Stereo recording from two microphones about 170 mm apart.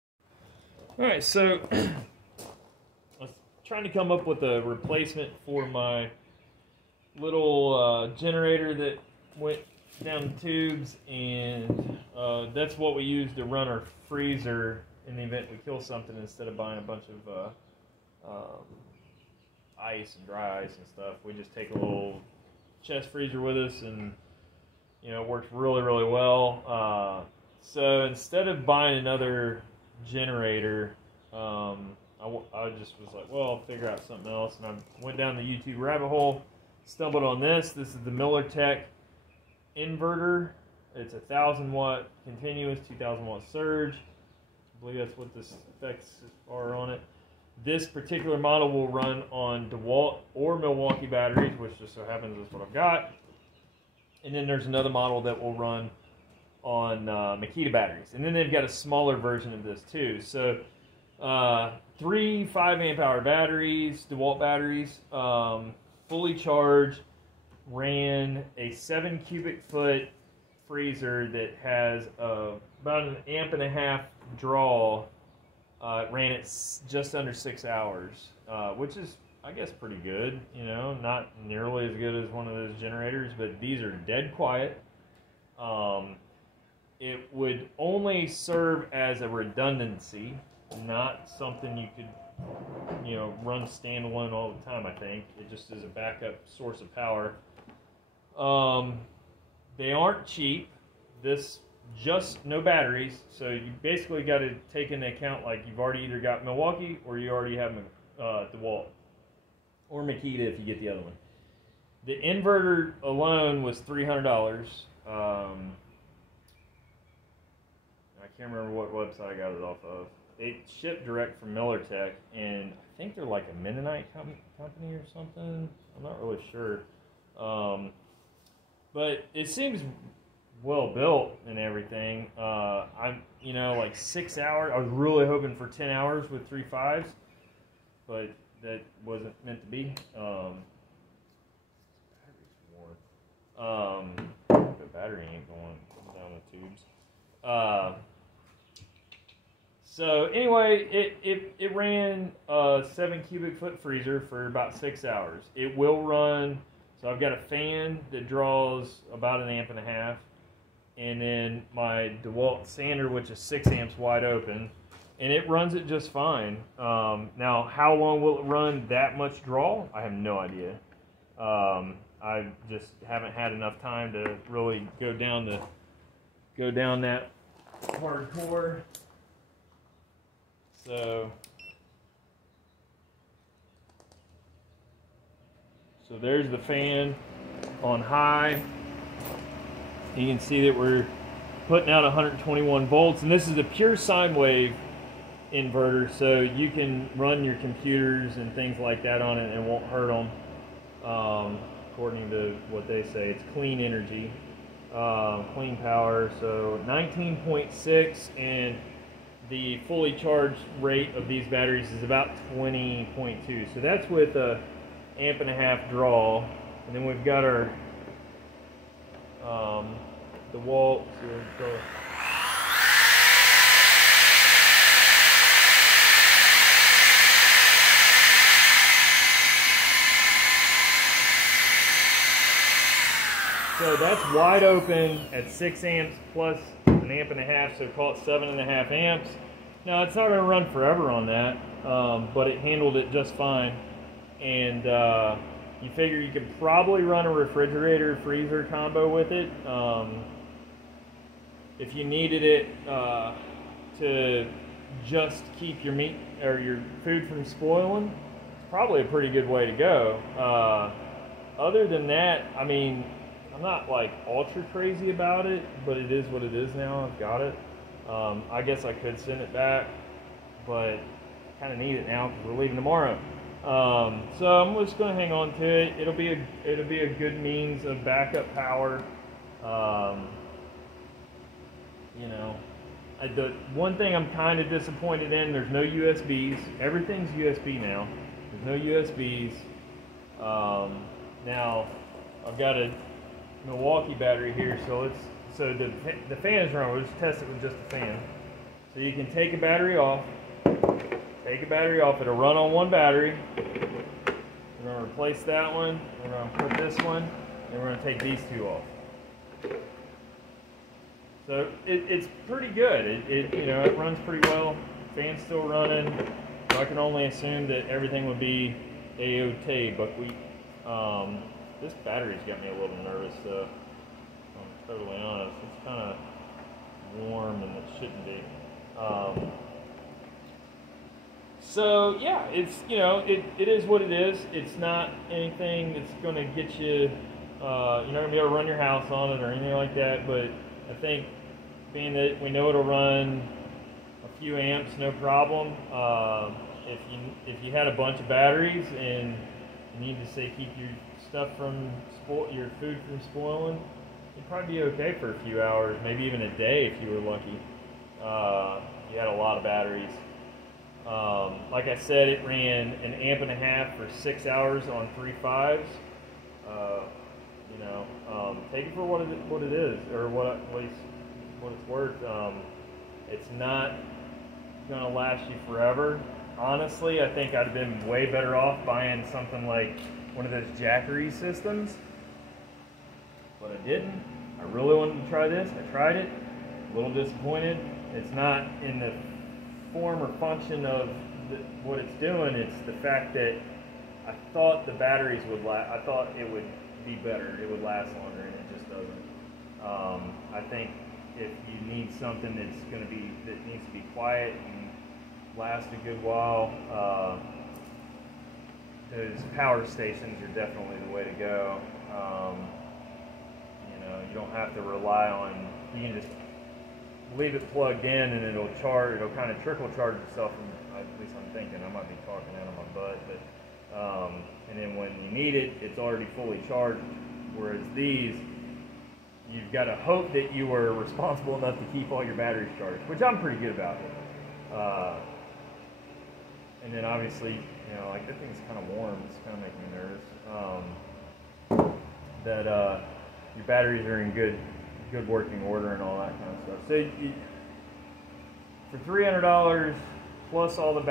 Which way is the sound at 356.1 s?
30° right (ahead or behind).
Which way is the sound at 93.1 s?
30° right (ahead or behind).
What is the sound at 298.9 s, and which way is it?
Speech, 20° right (ahead or behind).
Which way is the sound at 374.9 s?
25° right (ahead or behind).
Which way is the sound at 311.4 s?
25° right (ahead or behind).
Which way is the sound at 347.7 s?
25° right (ahead or behind).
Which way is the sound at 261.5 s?
25° right (ahead or behind).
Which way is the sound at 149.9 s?
25° right (ahead or behind).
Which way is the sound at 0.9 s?
90° right.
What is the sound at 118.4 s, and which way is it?
Speech, 20° right (ahead or behind).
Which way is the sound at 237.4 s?
30° right (ahead or behind).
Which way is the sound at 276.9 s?
20° right (ahead or behind).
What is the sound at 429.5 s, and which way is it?
Speech, 20° right (ahead or behind).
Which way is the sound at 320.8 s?
30° right (ahead or behind).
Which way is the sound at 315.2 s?
25° right (ahead or behind).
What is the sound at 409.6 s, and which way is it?
Speech, 15° right (ahead or behind).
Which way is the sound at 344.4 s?
30° right (ahead or behind).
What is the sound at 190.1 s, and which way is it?
A man's voice, 40° right (ahead or behind).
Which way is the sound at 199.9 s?
15° right (ahead or behind).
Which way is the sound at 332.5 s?
30° right (ahead or behind).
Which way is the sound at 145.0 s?
25° right (ahead or behind).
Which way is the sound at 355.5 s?
30° right (ahead or behind).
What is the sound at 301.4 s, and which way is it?
Speech, 20° right (ahead or behind).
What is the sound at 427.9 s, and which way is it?
Speech, 20° right (ahead or behind).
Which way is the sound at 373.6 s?
25° right (ahead or behind).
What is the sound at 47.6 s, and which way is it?
Speech, 30° right (ahead or behind).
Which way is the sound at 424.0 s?
20° right (ahead or behind).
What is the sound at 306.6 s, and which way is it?
Speech, centre (ahead or behind).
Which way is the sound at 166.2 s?
25° right (ahead or behind).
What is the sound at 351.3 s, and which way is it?
Speech, 25° right (ahead or behind).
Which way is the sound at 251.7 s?
30° right (ahead or behind).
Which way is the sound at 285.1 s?
25° right (ahead or behind).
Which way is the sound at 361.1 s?
30° right (ahead or behind).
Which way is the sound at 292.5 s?
35° right (ahead or behind).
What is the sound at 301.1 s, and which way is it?
Drawer open or close, 5° right (ahead or behind).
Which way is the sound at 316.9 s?
25° right (ahead or behind).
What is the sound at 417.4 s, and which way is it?
Speech, 20° right (ahead or behind).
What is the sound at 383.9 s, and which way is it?
A man's voice, 20° right (ahead or behind).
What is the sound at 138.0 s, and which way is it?
Speech, 25° right (ahead or behind).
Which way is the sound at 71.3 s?
20° right (ahead or behind).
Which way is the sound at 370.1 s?
20° right (ahead or behind).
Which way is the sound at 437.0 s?
20° right (ahead or behind).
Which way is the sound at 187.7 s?
20° left (ahead or behind).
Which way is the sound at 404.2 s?
20° right (ahead or behind).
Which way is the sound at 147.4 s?
25° right (ahead or behind).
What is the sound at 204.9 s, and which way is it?
A man's voice, 25° right (ahead or behind).